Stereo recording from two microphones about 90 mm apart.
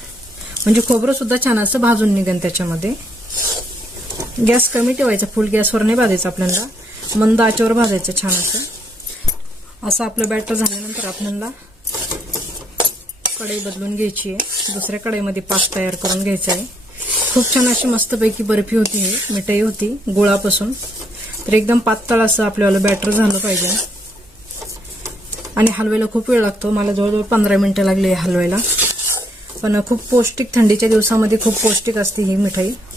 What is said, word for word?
म्हणजे खोबरं सुद्धा छान असं भाजून निघेल त्याच्यामध्ये. गॅस कमी ठेवायचा, फुल गॅसवर नाही भाजायचं आपल्याला, मंद आचेवर भाजायचं छान असं. असं आपलं बॅटर झाल्यानंतर आपल्याला कढई बदलून घ्यायची आहे, दुसऱ्या कढईमध्ये पाक तयार करून घ्यायचा आहे. खूप छान अशी मस्तपैकी बर्फी होती, ही मिठाई होती गुळापासून. तर एकदम पातळ असं आपल्याला बॅटर झालं पाहिजे. आणि हलवायला खूप वेळ लागतो, मला जवळजवळ पंधरा मिनिटं लागली हलवायला. पण खूप पौष्टिक, थंडीच्या दिवसामध्ये खूप पौष्टिक असते ही मिठाई.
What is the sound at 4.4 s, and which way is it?
A woman's voice, 20° right (ahead or behind).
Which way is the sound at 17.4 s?
5° right (ahead or behind).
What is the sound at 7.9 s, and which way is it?
Speech, 35° right (ahead or behind).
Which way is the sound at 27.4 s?
5° right (ahead or behind).